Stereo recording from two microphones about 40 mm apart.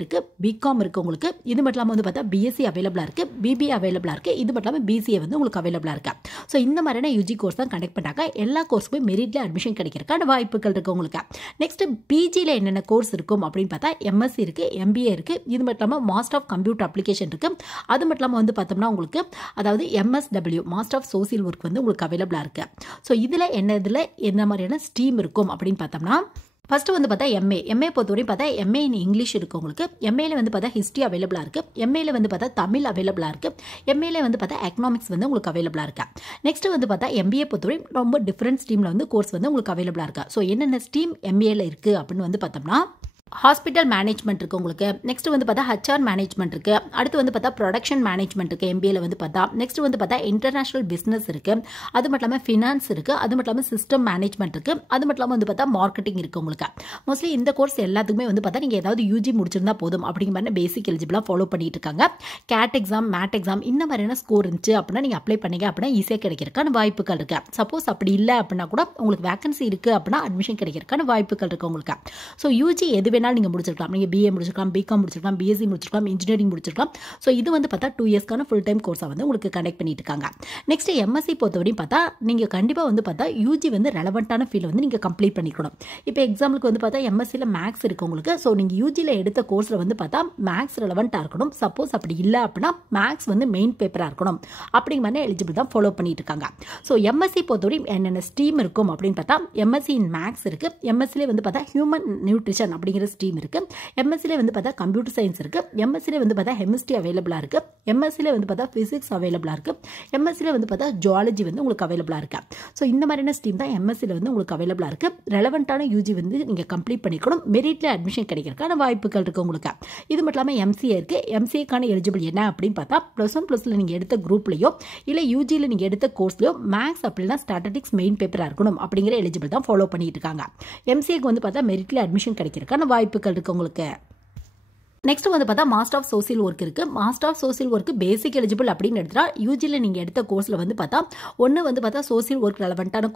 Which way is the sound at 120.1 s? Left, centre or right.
Right.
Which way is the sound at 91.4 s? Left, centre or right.
Right.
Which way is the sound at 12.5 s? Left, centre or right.
Centre.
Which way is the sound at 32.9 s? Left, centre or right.
Centre.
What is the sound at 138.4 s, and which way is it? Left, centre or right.
Speech, left.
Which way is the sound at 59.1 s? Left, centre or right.
Centre.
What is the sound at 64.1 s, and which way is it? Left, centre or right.
Speech, centre.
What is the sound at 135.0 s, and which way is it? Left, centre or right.
Speech, left.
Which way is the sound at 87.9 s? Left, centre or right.
Right.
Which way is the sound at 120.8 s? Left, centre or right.
Right.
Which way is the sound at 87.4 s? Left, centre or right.
Right.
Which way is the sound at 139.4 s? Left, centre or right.
Centre.